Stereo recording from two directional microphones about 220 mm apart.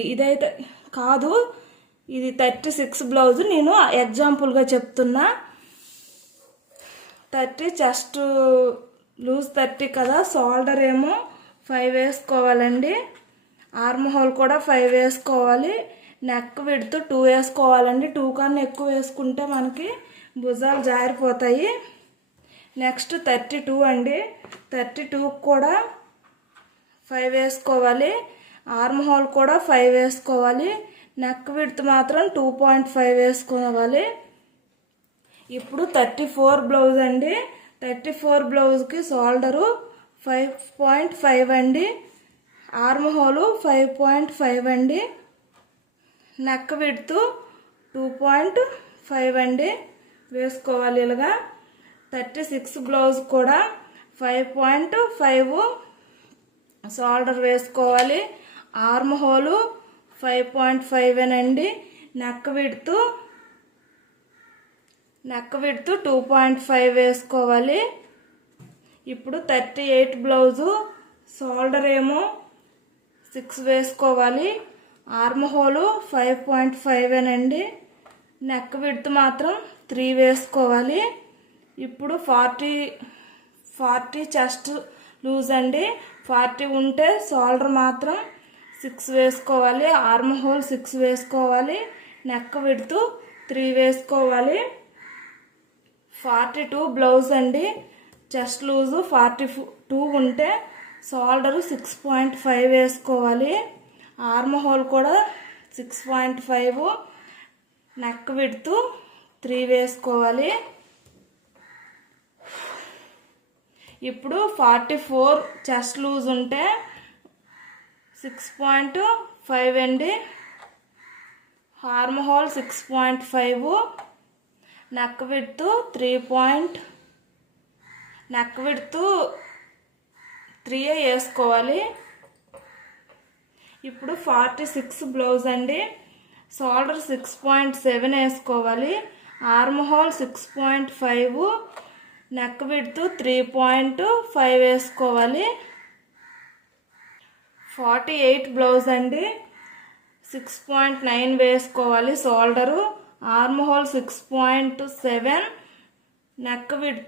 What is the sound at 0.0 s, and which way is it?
A woman's voice, 30° right (ahead or behind).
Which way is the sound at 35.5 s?
25° right (ahead or behind).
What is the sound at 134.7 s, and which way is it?
A woman's voice, 35° right (ahead or behind).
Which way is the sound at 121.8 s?
30° right (ahead or behind).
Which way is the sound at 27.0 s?
40° right (ahead or behind).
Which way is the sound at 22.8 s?
35° right (ahead or behind).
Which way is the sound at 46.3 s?
40° right (ahead or behind).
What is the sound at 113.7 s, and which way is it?
Speech, 35° right (ahead or behind).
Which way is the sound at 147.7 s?
30° right (ahead or behind).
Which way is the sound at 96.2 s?
35° right (ahead or behind).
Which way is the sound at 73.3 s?
35° right (ahead or behind).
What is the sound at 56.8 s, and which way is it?
Speech, 40° right (ahead or behind).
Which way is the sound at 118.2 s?
35° right (ahead or behind).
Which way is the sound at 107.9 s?
35° right (ahead or behind).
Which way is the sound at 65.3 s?
35° right (ahead or behind).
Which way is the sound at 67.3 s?
35° right (ahead or behind).